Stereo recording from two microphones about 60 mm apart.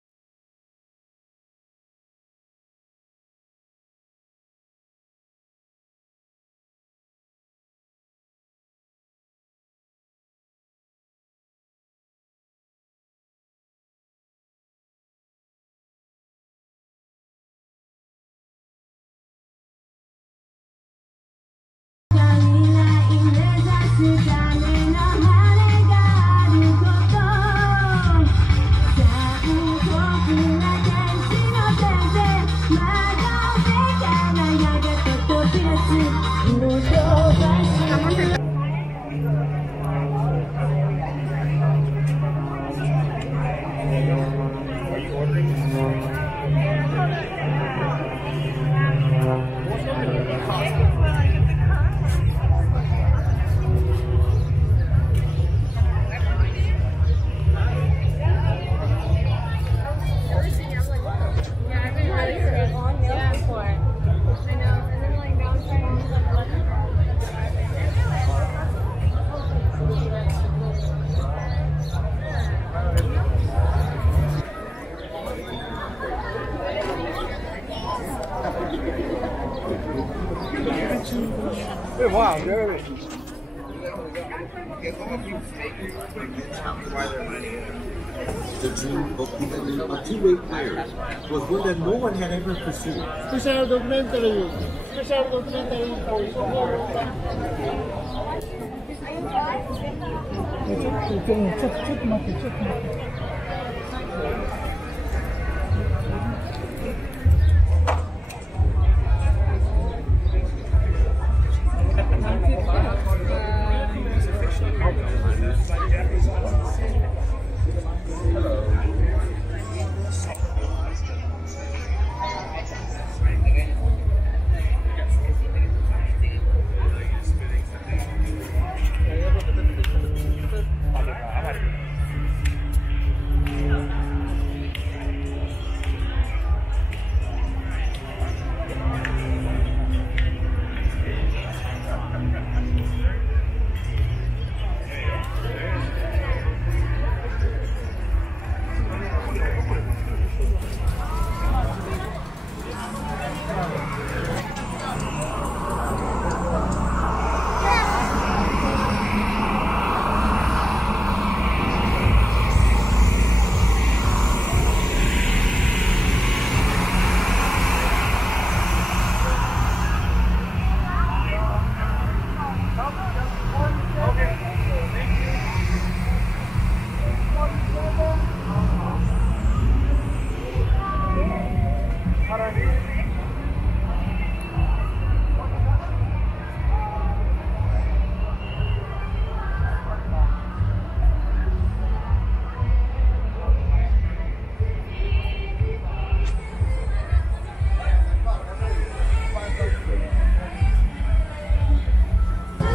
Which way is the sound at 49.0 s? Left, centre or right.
Centre.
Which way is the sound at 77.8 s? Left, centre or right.
Centre.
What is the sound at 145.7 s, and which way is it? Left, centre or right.
Music, centre.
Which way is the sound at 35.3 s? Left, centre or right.
Centre.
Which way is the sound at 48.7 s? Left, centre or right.
Left.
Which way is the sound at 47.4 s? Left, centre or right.
Centre.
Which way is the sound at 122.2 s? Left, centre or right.
Centre.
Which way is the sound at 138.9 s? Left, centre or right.
Centre.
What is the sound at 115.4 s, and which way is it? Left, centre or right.
Music, centre.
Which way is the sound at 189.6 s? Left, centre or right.
Centre.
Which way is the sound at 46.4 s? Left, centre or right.
Centre.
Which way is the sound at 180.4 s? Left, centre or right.
Centre.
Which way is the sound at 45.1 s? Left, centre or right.
Centre.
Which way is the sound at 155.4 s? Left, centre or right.
Centre.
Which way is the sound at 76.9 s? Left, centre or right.
Centre.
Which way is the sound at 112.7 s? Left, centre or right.
Centre.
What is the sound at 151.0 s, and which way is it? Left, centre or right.
Vehicle, centre.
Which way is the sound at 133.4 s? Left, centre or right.
Centre.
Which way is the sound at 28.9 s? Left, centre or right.
Centre.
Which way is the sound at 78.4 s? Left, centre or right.
Centre.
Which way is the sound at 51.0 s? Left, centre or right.
Centre.